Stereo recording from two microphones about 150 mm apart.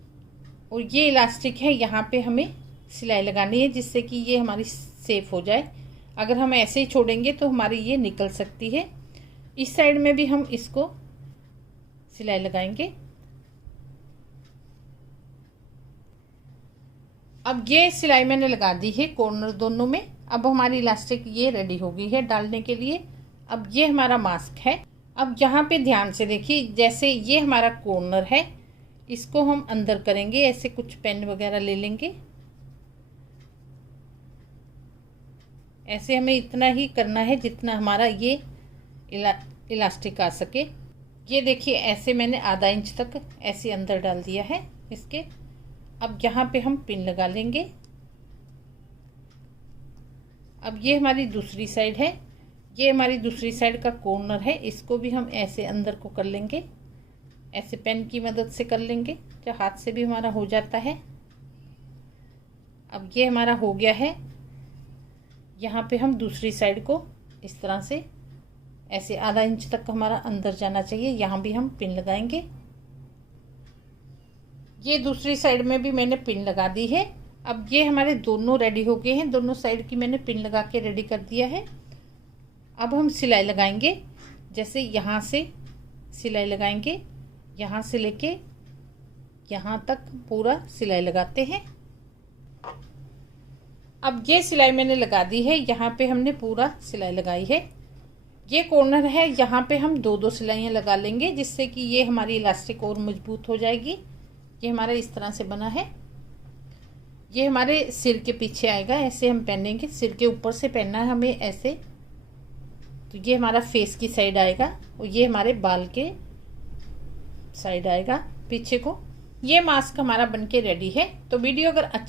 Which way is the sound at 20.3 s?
30° right (ahead or behind).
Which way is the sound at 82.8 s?
35° right (ahead or behind).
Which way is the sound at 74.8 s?
30° right (ahead or behind).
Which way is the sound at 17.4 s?
35° right (ahead or behind).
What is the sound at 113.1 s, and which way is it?
A woman's voice, 35° right (ahead or behind).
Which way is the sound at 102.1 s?
40° right (ahead or behind).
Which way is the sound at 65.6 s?
45° right (ahead or behind).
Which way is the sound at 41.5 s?
40° right (ahead or behind).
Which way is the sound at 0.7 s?
40° right (ahead or behind).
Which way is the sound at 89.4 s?
35° right (ahead or behind).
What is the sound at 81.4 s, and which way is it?
A woman's voice, 35° right (ahead or behind).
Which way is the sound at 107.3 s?
35° right (ahead or behind).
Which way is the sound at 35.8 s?
40° right (ahead or behind).